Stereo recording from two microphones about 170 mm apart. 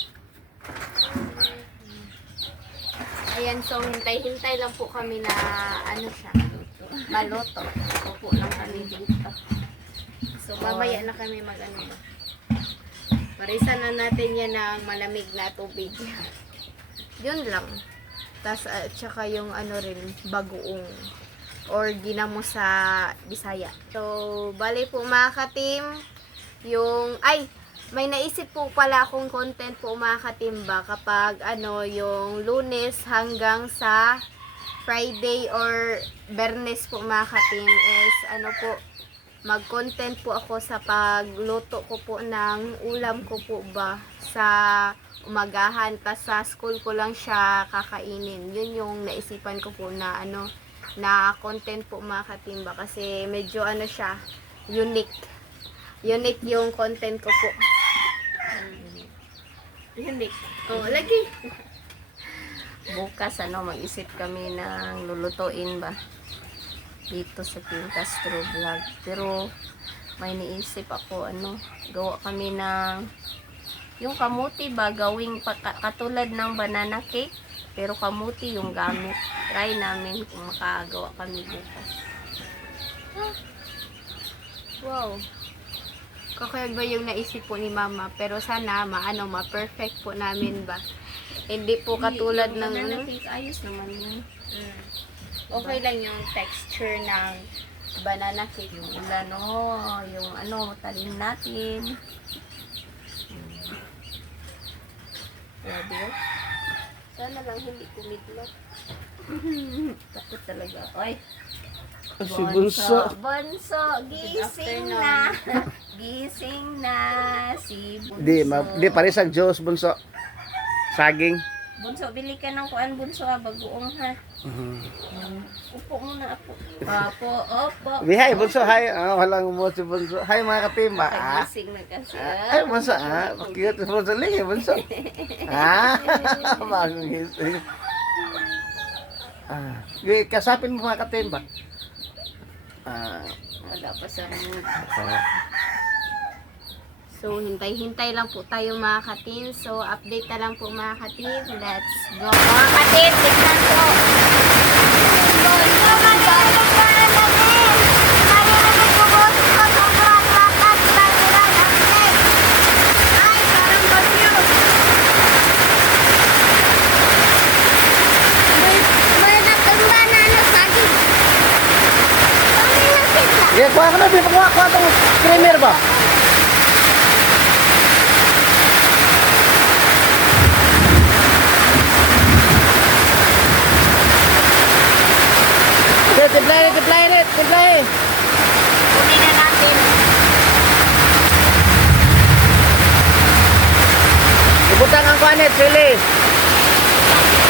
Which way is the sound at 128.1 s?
Centre (ahead or behind).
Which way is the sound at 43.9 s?
Centre (ahead or behind).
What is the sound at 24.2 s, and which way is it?
Speech, 20° right (ahead or behind).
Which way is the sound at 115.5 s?
65° right (ahead or behind).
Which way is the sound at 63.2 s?
5° right (ahead or behind).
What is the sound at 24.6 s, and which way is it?
A woman's voice, 5° right (ahead or behind).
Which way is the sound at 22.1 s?
Centre (ahead or behind).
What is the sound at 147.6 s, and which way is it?
Speech, 5° right (ahead or behind).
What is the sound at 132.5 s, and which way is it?
Speech, 5° left (ahead or behind).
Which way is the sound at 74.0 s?
5° right (ahead or behind).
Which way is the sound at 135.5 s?
15° left (ahead or behind).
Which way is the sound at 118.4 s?
15° left (ahead or behind).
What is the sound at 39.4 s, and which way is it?
A woman's voice, 5° right (ahead or behind).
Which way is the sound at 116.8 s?
55° right (ahead or behind).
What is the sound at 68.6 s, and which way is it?
Speech, centre (ahead or behind).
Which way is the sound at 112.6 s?
55° left (ahead or behind).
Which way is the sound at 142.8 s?
10° left (ahead or behind).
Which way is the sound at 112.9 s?
35° left (ahead or behind).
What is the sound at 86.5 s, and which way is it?
Speech, centre (ahead or behind).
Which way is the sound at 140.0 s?
15° left (ahead or behind).